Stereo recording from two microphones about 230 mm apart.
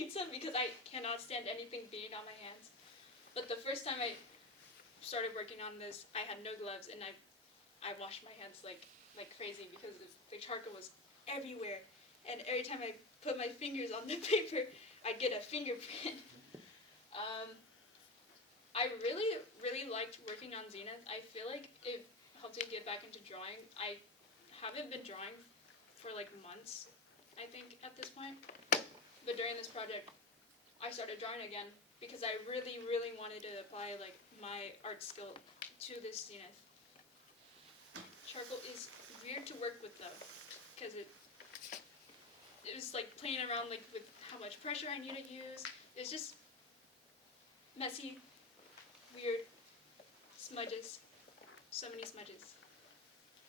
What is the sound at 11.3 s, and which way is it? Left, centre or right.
A woman's voice, left.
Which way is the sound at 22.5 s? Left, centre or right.
Left.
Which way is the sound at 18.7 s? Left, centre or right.
Left.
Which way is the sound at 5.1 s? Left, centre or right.
Left.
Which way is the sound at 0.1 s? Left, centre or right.
Left.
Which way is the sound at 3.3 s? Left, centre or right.
Left.